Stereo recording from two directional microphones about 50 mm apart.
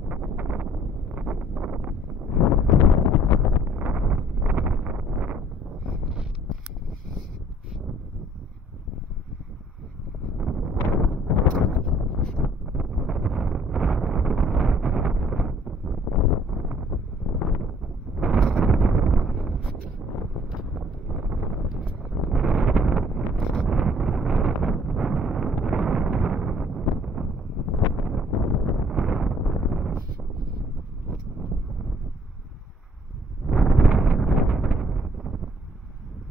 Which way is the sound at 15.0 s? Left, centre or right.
Centre.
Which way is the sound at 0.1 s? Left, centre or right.
Right.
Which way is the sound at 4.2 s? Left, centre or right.
Right.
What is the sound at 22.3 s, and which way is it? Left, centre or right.
Wind noise, centre.